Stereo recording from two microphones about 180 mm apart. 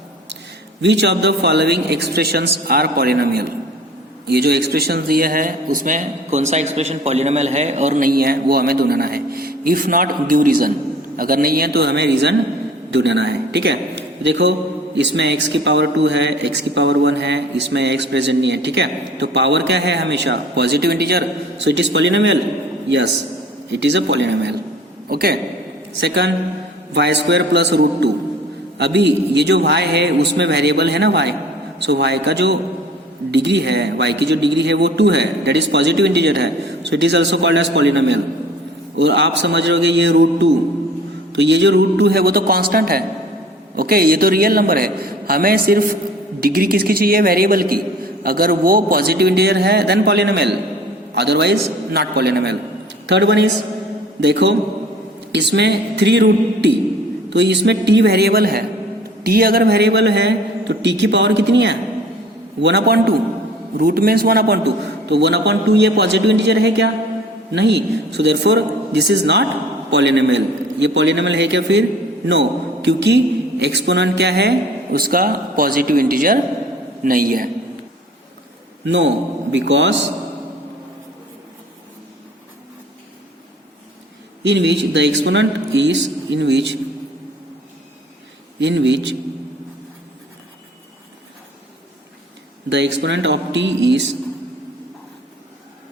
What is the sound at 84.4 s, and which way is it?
A man's voice, 75° right (ahead or behind).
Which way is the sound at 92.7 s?
80° right.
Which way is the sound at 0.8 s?
75° right (ahead or behind).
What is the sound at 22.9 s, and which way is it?
A man's voice, 80° right.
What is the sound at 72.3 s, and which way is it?
A man's voice, 75° right (ahead or behind).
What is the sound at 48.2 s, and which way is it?
A man's voice, 55° right (ahead or behind).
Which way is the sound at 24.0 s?
80° right.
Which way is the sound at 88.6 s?
80° right.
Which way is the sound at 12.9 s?
75° right (ahead or behind).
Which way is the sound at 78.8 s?
85° right.